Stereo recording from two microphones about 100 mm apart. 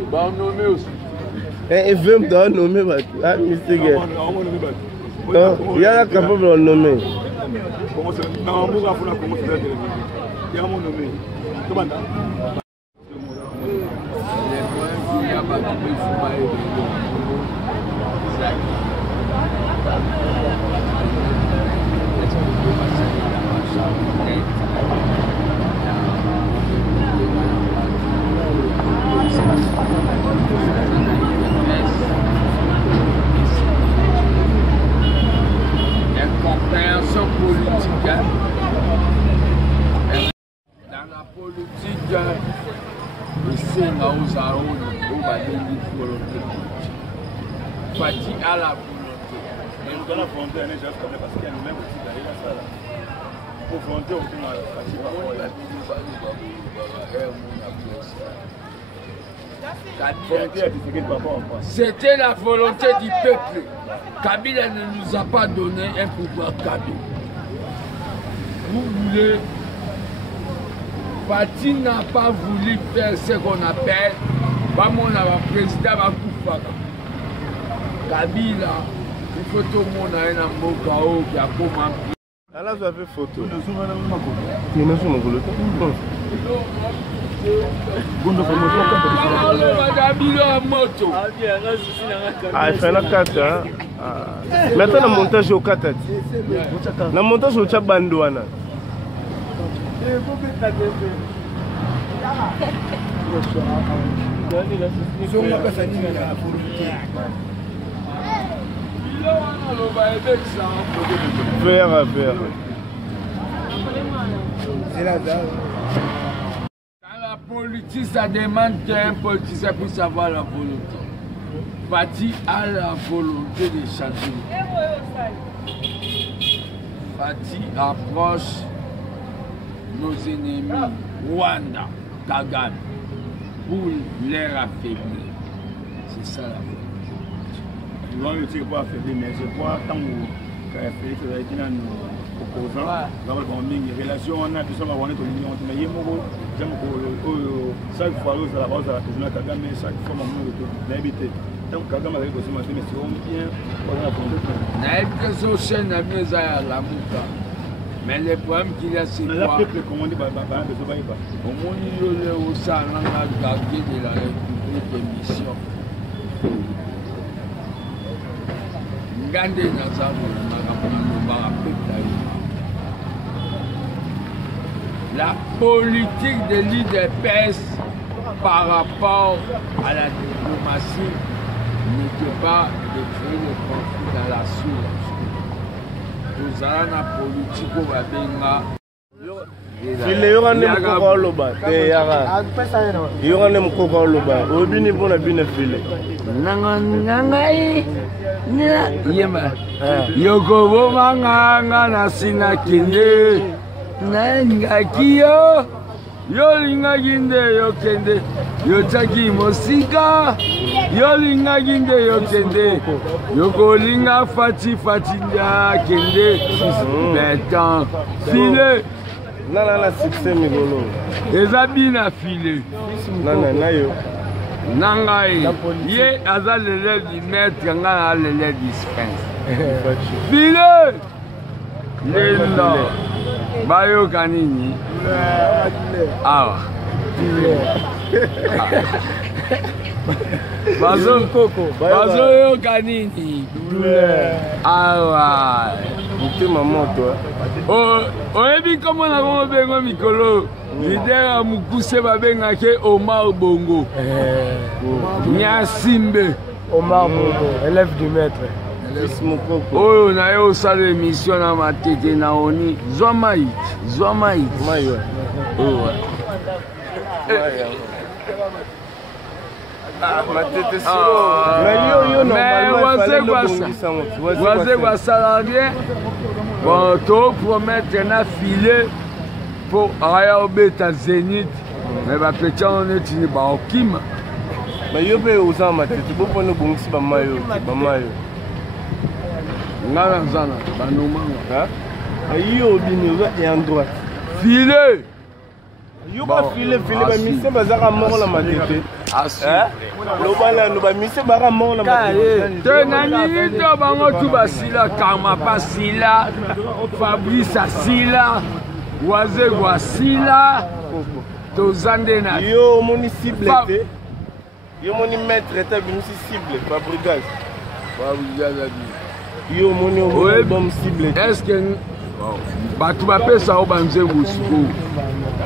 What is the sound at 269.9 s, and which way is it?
Speech, 30° right (ahead or behind).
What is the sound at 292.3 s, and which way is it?
A man's voice, 40° right (ahead or behind).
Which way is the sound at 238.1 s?
35° right (ahead or behind).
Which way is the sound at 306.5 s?
30° right (ahead or behind).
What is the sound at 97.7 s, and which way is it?
Speech, 20° right (ahead or behind).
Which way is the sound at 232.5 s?
30° right (ahead or behind).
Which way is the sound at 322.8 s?
30° right (ahead or behind).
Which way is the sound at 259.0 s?
35° right (ahead or behind).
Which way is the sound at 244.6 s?
40° right (ahead or behind).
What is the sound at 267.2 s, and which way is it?
Speech, 35° right (ahead or behind).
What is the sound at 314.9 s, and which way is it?
Speech, 45° right (ahead or behind).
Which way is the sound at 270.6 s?
20° right (ahead or behind).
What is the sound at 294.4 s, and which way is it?
Speech, 20° right (ahead or behind).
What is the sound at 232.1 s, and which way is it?
Speech, 25° right (ahead or behind).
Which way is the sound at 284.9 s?
40° right (ahead or behind).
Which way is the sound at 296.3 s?
35° right (ahead or behind).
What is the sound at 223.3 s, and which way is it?
A man's voice, 40° right (ahead or behind).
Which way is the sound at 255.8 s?
35° right (ahead or behind).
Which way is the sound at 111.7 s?
60° right (ahead or behind).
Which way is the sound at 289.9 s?
30° right (ahead or behind).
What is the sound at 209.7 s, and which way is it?
A man's voice, 30° right (ahead or behind).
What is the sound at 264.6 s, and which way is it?
Speech, 45° right (ahead or behind).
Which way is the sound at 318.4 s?
40° right (ahead or behind).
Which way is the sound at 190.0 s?
35° right (ahead or behind).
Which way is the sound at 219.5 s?
45° right (ahead or behind).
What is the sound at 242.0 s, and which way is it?
Speech, 65° right (ahead or behind).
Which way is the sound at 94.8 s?
10° right (ahead or behind).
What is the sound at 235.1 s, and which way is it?
Speech, 45° right (ahead or behind).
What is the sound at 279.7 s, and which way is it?
Speech, 25° right (ahead or behind).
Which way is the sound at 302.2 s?
5° right (ahead or behind).